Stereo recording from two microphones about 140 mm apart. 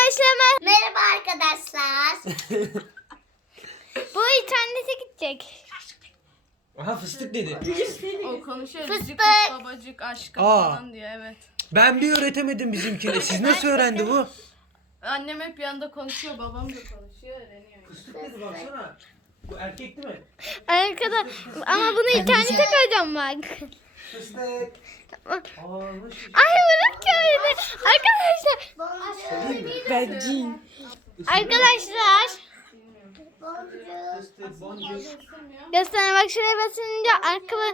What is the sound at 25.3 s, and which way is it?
Speech, 10° left (ahead or behind).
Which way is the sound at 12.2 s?
90° right.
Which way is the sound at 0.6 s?
15° right (ahead or behind).